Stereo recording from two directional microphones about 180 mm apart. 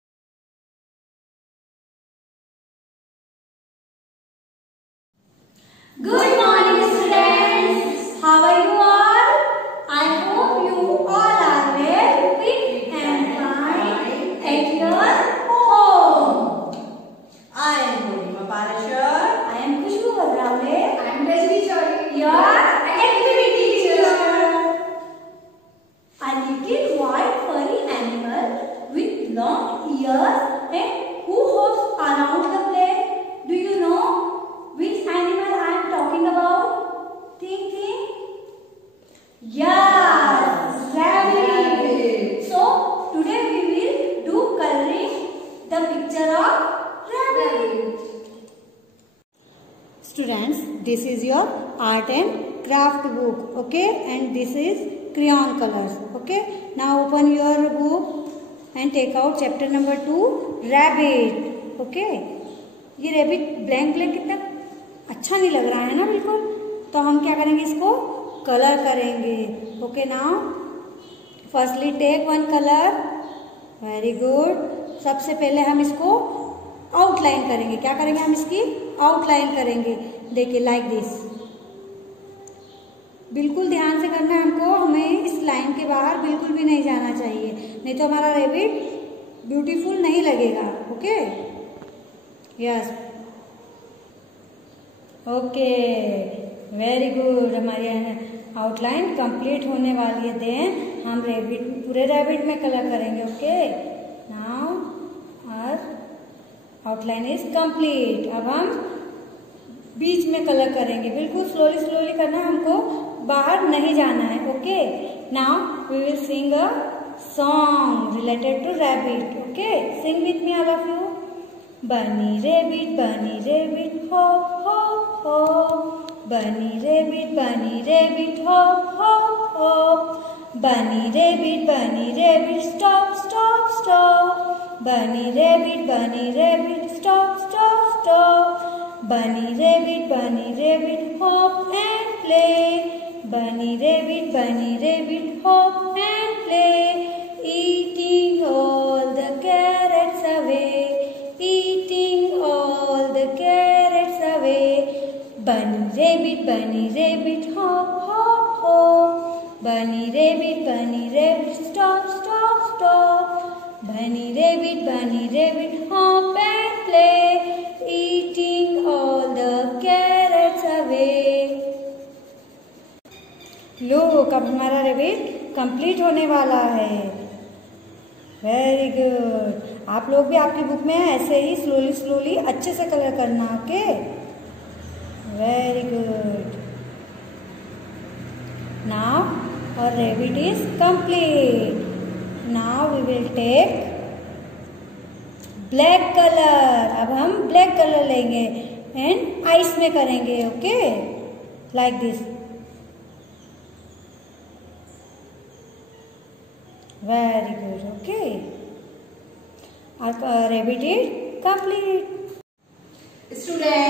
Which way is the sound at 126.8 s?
40° left (ahead or behind).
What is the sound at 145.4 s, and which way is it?
Child singing, 50° left (ahead or behind).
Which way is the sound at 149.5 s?
45° left (ahead or behind).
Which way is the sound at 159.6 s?
40° left (ahead or behind).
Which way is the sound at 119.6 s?
40° left (ahead or behind).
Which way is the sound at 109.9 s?
40° left (ahead or behind).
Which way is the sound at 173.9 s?
40° left (ahead or behind).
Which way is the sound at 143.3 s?
40° left (ahead or behind).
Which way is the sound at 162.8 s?
50° left (ahead or behind).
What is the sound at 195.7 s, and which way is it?
A woman's voice, 45° left (ahead or behind).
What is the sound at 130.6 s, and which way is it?
Singing, 45° left (ahead or behind).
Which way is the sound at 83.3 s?
50° left (ahead or behind).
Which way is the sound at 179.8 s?
40° left (ahead or behind).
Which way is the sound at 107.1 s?
40° left (ahead or behind).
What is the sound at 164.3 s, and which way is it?
Music, 50° left (ahead or behind).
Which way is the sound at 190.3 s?
40° left (ahead or behind).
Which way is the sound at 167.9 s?
50° left (ahead or behind).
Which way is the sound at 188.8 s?
40° left (ahead or behind).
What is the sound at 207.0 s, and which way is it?
A woman's voice, 40° left (ahead or behind).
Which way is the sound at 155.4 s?
50° left (ahead or behind).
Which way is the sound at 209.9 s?
40° left (ahead or behind).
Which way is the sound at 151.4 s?
50° left (ahead or behind).